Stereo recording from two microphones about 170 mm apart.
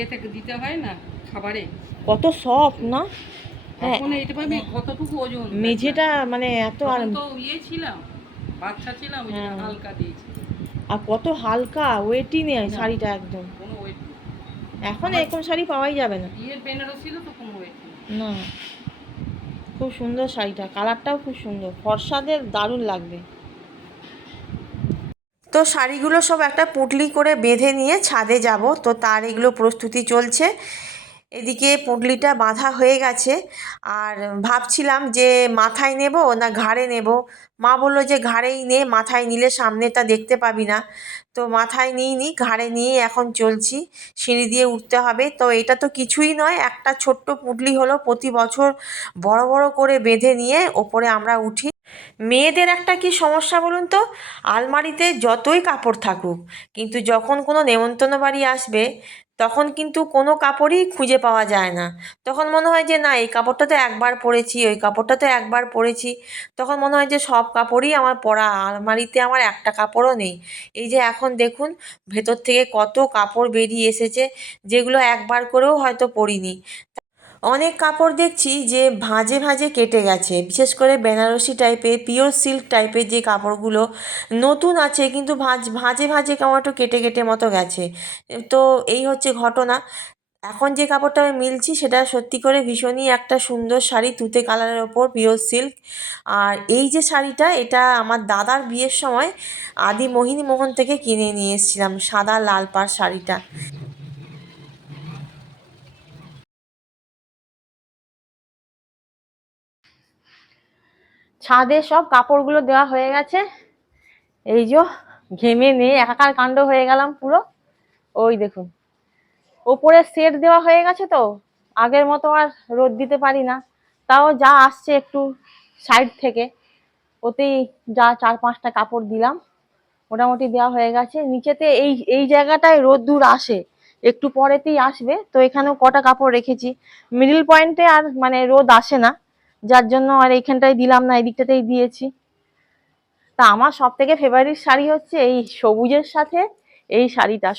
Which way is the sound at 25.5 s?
15° right (ahead or behind).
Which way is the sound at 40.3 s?
Centre (ahead or behind).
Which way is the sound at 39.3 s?
15° right (ahead or behind).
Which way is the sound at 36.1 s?
15° right (ahead or behind).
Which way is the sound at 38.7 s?
Centre (ahead or behind).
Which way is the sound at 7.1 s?
15° right (ahead or behind).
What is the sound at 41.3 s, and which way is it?
Speech, 15° right (ahead or behind).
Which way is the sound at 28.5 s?
20° right (ahead or behind).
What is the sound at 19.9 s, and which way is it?
Speech, centre (ahead or behind).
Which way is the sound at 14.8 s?
Centre (ahead or behind).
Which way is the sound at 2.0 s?
15° right (ahead or behind).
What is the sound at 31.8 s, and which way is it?
Speech, 15° right (ahead or behind).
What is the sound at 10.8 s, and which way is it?
Speech, centre (ahead or behind).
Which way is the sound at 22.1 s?
Centre (ahead or behind).